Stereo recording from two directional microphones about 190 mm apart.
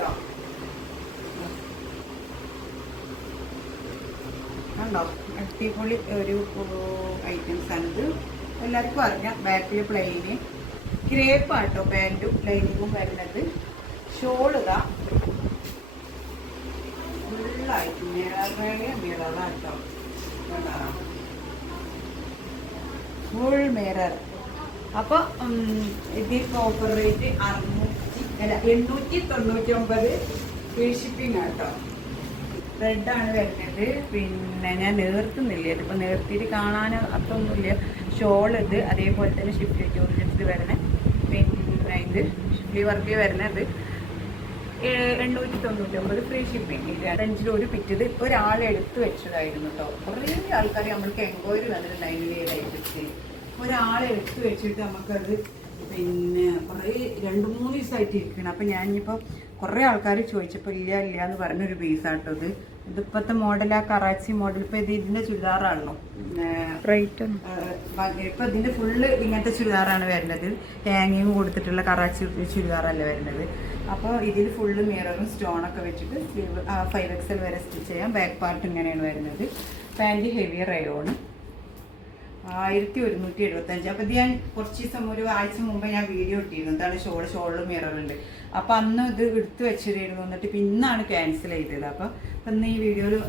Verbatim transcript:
കണ്ടോ, അടിപൊളി ഒരു ഐറ്റംസ് ആണിത്. എല്ലാവർക്കും അറിഞ്ഞാൽ ബാക്കിൽ പ്ലെയിന് ഗ്രേപ്പാട്ടോ പാൻറ്റും ലൈനിങ്ങും വരുന്നത്. ഷോൾ ഇതാ ഫുള്ളായിട്ട് നിറയെ മിററാട്ടോ, ഫുൾ മിറർ. അപ്പൊ ഇതിപ്പോ ഓഫർ റേറ്റ് അറുന്നൂറ്റി അല്ല എണ്ണൂറ്റി തൊണ്ണൂറ്റി ഒമ്പത് ഫ്രീ ഷിപ്പിംഗ് ആട്ടോ. റെഡാണ് വരുന്നത്. പിന്നെ ഞാൻ നേർത്തുന്നില്ല, ഇതിപ്പോൾ നേർത്തിയിട്ട് കാണാൻ അർത്ഥമൊന്നുമില്ല. ഷോൾ ഇത്, അതേപോലെ തന്നെ ഷിഫ്റ്റ് ജോർജറ്റ് വരണേ. പിന്നെ ഇത് ഷിഫ്റ്റ് വർക്കിൽ വരുന്നത് എണ്ണൂറ്റി തൊണ്ണൂറ്റി ഒമ്പത് ഫ്രീ ഷിപ്പിംഗ്. രണ്ടഞ്ചിൽ ഒരു പിറ്റത് ഒരാളെ എടുത്ത് വെച്ചതായിരുന്നു കേട്ടോ. കുറേ ആൾക്കാർ നമ്മൾക്ക് എൻക്വയറി വന്നിട്ടുണ്ടായിരുന്നു ഈ ലൈബ്രറിക്ക്. ഒരാളെ എടുത്ത് വെച്ചിട്ട് നമുക്കത് പിന്നെ കുറേ രണ്ട് മൂന്ന് ദിവസമായിട്ട് ഇരിക്കണം. അപ്പം ഞാനിപ്പോൾ കുറേ ആൾക്കാർ ചോദിച്ചപ്പോൾ ഇല്ല ഇല്ല എന്ന് പറഞ്ഞൊരു പീസാട്ടോ ഇത്. ഇതിപ്പോഴത്തെ മോഡൽ ആ കറാച്ചി മോഡൽ. ഇപ്പം ഇത് ഇതിൻ്റെ ചുരിദാറാണല്ലോ റേറ്റ്. ഇപ്പം ഇതിൻ്റെ ഫുള്ള് ഇങ്ങനത്തെ ചുരിദാറാണ് വരുന്നത്. ഹാങ്ങിങ് കൊടുത്തിട്ടുള്ള കറാച്ചി ചുരിദാറല്ല വരുന്നത്. അപ്പോൾ ഇതിൽ ഫുള്ള് മിററും സ്റ്റോണൊക്കെ വെച്ചിട്ട് ഫൈവ് എക്സ് എൽ വരെ സ്റ്റിച്ച് ചെയ്യാം. ബാക്ക് പാർട്ട് ഇങ്ങനെയാണ് വരുന്നത്. പാൻറ്റ് ഹെവി റയോണ് ആയിരത്തി ഒരുന്നൂറ്റി എഴുപത്തഞ്ച്. അപ്പോൾ ഇത് ഞാൻ കുറച്ച് ദിവസം ഒരു ആഴ്ച മുമ്പ് ഞാൻ വീഡിയോ ഇട്ടിരുന്നു. ഇതാണ് ഷോൾ ഷോളിലും മിററുണ്ട്. അപ്പോൾ അന്ന് ഇത് എടുത്ത് വെച്ചതായിരുന്നു. എന്നിട്ട് ഇപ്പം ഇന്നാണ് ക്യാൻസൽ ചെയ്തത്. അപ്പോൾ ഇന്ന് ഈ വീഡിയോയിൽ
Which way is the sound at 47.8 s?
10° left (ahead or behind).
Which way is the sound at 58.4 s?
15° left (ahead or behind).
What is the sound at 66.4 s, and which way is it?
A woman's voice, 15° left (ahead or behind).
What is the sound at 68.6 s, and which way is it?
A woman's voice, 15° left (ahead or behind).